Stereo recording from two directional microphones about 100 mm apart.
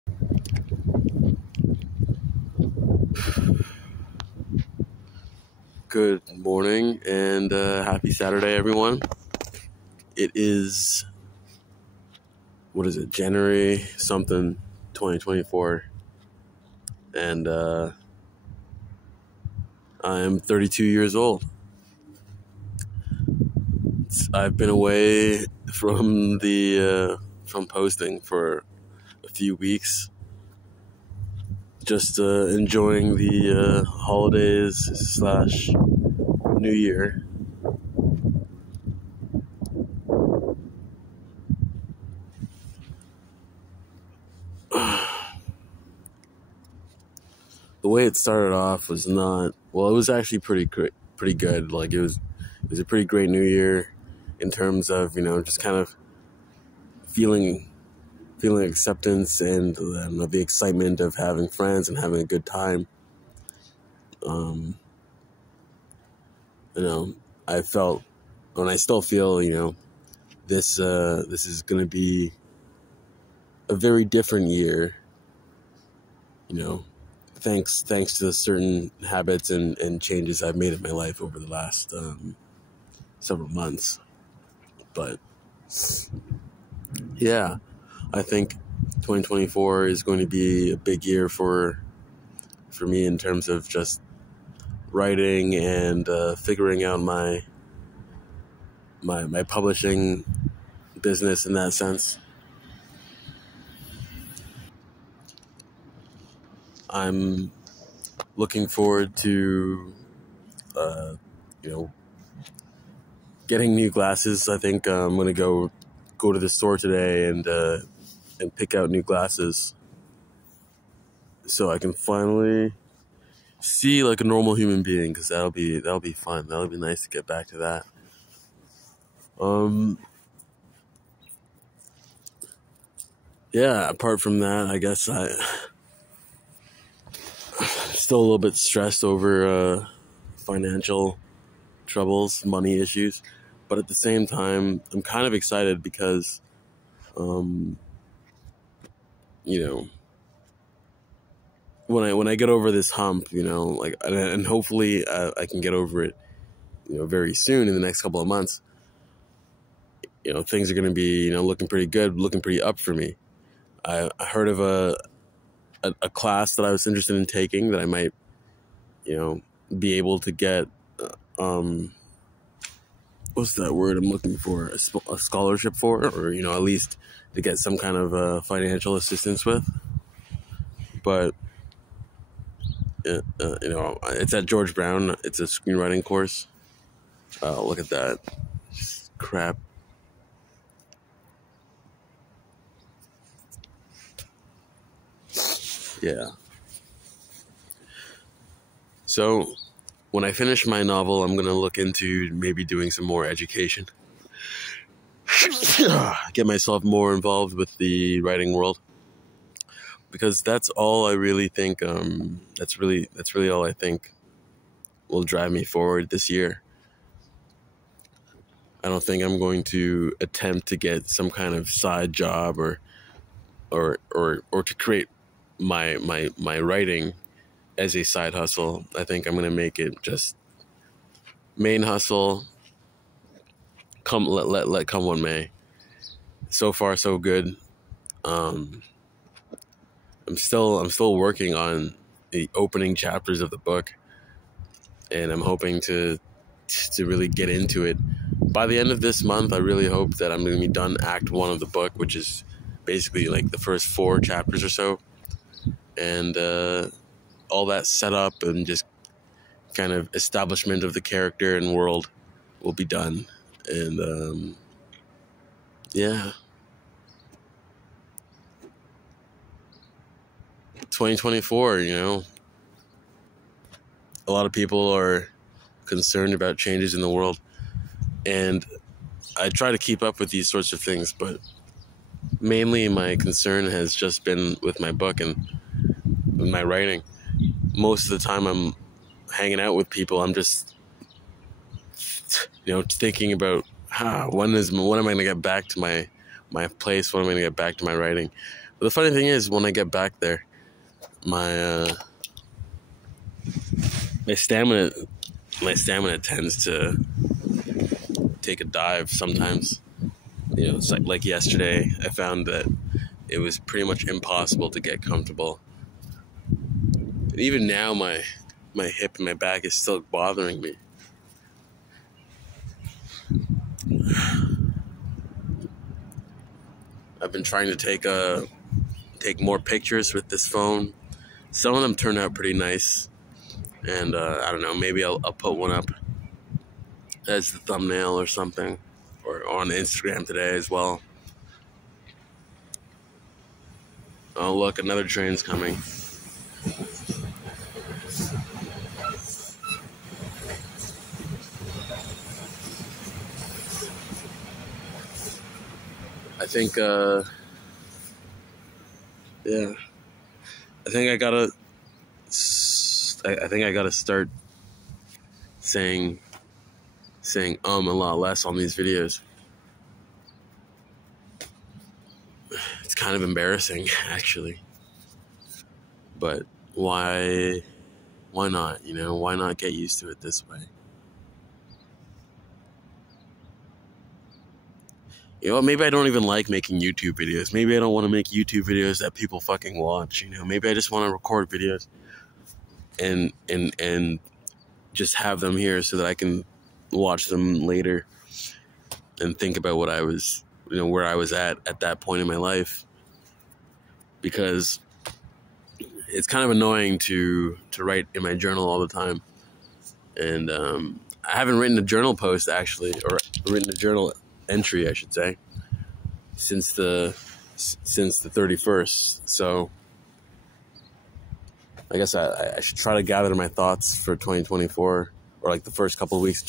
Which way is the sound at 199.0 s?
15° left (ahead or behind).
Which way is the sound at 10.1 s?
5° left (ahead or behind).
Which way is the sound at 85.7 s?
30° left (ahead or behind).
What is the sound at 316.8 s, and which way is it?
Speech, 55° left (ahead or behind).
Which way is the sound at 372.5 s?
25° left (ahead or behind).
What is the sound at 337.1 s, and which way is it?
Speech, 15° left (ahead or behind).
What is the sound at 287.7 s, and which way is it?
Speech, 35° left (ahead or behind).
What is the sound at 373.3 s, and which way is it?
Speech, 30° left (ahead or behind).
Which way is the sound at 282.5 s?
20° left (ahead or behind).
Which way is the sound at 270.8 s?
30° left (ahead or behind).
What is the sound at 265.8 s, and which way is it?
Speech, 25° left (ahead or behind).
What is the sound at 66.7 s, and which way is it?
Speech, 30° left (ahead or behind).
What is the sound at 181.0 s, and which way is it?
Speech, 10° left (ahead or behind).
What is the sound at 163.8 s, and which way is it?
Speech, centre (ahead or behind).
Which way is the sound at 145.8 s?
25° left (ahead or behind).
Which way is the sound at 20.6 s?
Centre (ahead or behind).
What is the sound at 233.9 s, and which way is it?
Speech, 10° left (ahead or behind).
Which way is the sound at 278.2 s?
20° left (ahead or behind).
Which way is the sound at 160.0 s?
20° left (ahead or behind).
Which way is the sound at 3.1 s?
10° left (ahead or behind).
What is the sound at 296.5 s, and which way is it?
Speech, 20° left (ahead or behind).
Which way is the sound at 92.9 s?
5° left (ahead or behind).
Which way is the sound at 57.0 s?
20° left (ahead or behind).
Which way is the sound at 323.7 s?
20° left (ahead or behind).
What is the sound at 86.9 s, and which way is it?
Speech, 15° left (ahead or behind).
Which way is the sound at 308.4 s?
25° left (ahead or behind).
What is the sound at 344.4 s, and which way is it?
Speech, 15° left (ahead or behind).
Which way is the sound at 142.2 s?
Centre (ahead or behind).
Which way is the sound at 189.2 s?
10° left (ahead or behind).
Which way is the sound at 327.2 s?
45° left (ahead or behind).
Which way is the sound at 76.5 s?
45° left (ahead or behind).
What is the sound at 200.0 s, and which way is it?
Speech, 20° left (ahead or behind).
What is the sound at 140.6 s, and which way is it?
Speech, 15° right (ahead or behind).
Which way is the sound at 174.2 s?
15° left (ahead or behind).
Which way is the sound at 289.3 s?
25° left (ahead or behind).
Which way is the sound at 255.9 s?
40° left (ahead or behind).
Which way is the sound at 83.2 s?
15° left (ahead or behind).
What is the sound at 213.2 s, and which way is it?
Speech, 15° left (ahead or behind).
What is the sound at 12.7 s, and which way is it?
Speech, 5° left (ahead or behind).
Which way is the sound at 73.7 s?
35° left (ahead or behind).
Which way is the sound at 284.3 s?
30° left (ahead or behind).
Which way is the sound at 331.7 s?
25° left (ahead or behind).